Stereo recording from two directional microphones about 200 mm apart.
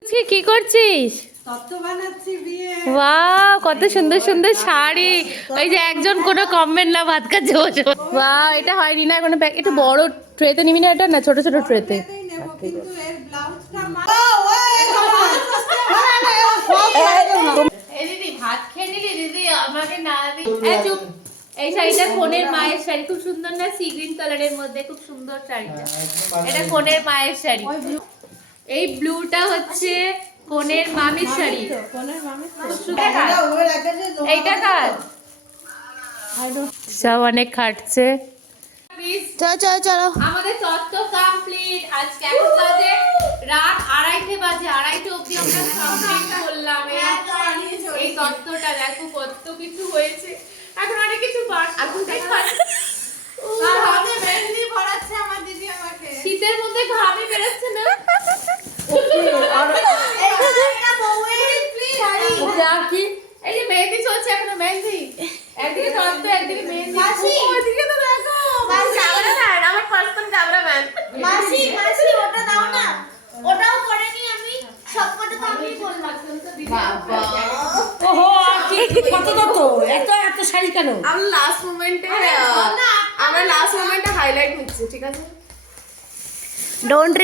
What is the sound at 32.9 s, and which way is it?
A woman's voice, centre (ahead or behind).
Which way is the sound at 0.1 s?
5° left (ahead or behind).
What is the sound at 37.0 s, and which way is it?
A woman's voice, 10° left (ahead or behind).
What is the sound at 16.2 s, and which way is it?
A woman's voice, 5° right (ahead or behind).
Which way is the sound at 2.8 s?
5° left (ahead or behind).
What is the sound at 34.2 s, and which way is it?
A woman's voice, 5° left (ahead or behind).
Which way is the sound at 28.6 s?
Centre (ahead or behind).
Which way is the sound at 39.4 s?
25° right (ahead or behind).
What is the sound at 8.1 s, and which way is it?
A woman's voice, 15° left (ahead or behind).